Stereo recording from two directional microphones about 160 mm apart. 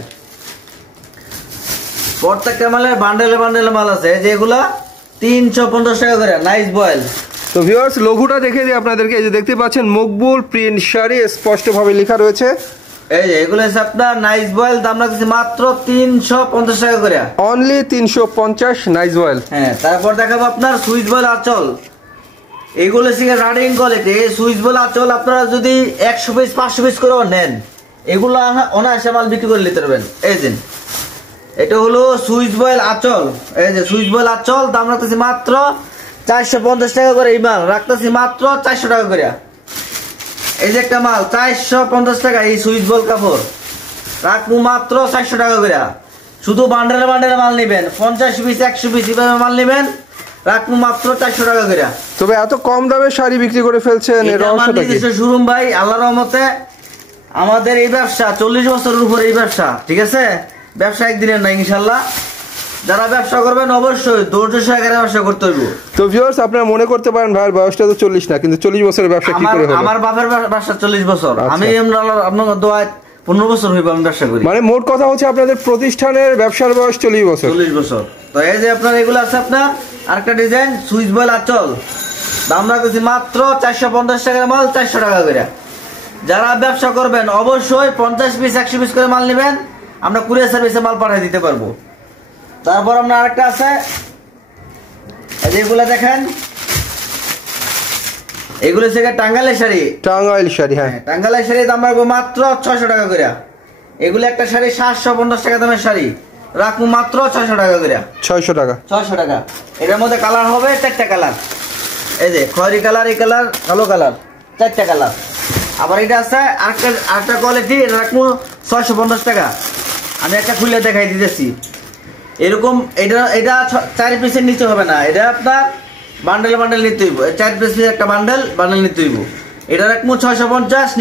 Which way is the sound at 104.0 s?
25° right (ahead or behind).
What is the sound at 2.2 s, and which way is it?
A man's voice, 15° right (ahead or behind).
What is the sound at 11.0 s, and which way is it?
A man's voice, 5° left (ahead or behind).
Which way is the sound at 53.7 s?
20° left (ahead or behind).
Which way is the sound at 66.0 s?
5° left (ahead or behind).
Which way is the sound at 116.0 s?
10° right (ahead or behind).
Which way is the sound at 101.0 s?
5° right (ahead or behind).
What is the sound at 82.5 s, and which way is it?
A man's voice, 10° right (ahead or behind).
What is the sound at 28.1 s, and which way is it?
A man's voice, 25° right (ahead or behind).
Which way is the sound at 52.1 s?
10° left (ahead or behind).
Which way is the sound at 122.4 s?
Centre (ahead or behind).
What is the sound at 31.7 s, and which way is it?
Speech, centre (ahead or behind).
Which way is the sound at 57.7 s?
15° right (ahead or behind).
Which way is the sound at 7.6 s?
15° left (ahead or behind).